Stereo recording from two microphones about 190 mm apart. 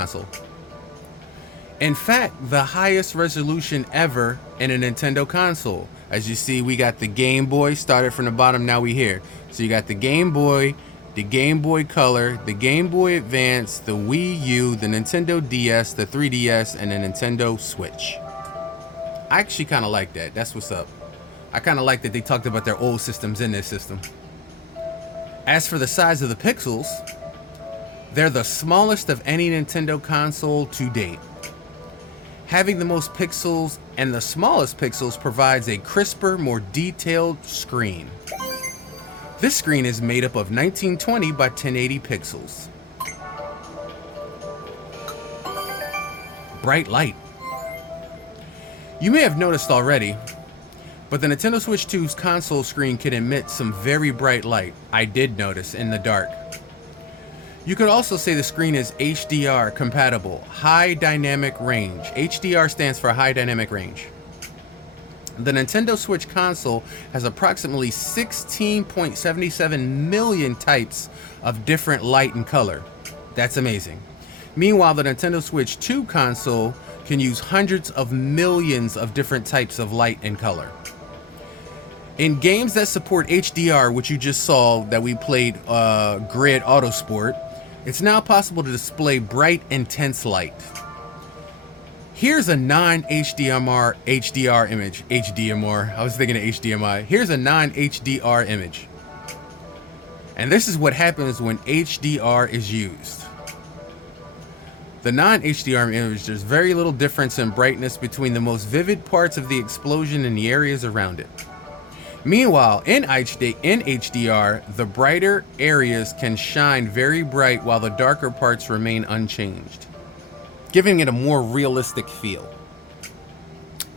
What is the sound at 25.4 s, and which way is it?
Speech, 50° left (ahead or behind).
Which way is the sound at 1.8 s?
50° left (ahead or behind).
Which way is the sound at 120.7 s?
45° left (ahead or behind).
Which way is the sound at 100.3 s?
50° left (ahead or behind).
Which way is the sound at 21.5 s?
50° left (ahead or behind).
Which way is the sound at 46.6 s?
50° left (ahead or behind).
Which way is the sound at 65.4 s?
50° left (ahead or behind).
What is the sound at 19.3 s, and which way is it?
Speech, 45° left (ahead or behind).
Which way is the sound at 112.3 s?
50° left (ahead or behind).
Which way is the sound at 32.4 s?
50° left (ahead or behind).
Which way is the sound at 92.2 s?
50° left (ahead or behind).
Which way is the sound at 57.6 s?
50° left (ahead or behind).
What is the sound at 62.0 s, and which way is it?
A man's voice, 50° left (ahead or behind).